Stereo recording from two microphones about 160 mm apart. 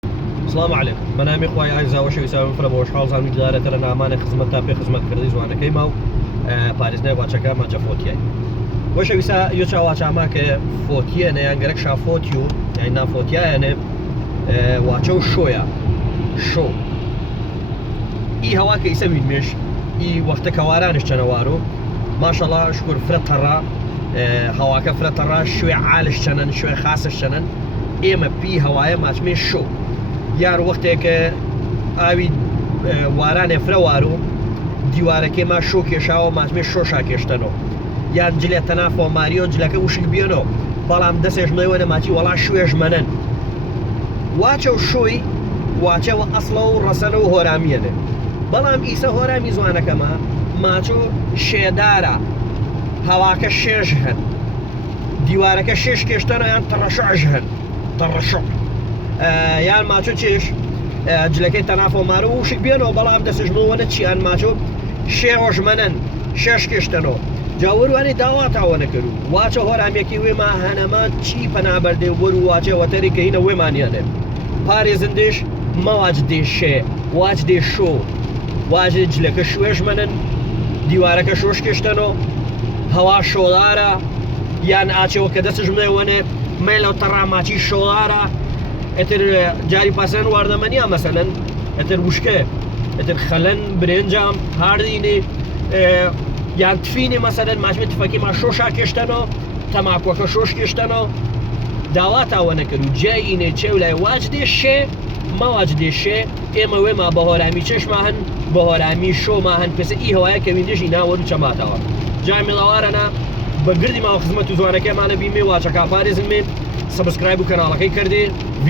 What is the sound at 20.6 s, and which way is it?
Speech, 60° left (ahead or behind).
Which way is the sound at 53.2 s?
65° left (ahead or behind).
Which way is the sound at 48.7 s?
70° left (ahead or behind).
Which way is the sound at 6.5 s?
65° left (ahead or behind).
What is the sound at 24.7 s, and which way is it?
Speech, 70° left (ahead or behind).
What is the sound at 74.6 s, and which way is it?
Speech, 65° left (ahead or behind).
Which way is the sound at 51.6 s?
70° left (ahead or behind).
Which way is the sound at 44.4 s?
65° left (ahead or behind).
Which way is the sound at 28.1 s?
65° left (ahead or behind).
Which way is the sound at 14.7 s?
65° left (ahead or behind).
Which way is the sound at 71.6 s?
80° left.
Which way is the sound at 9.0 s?
60° left (ahead or behind).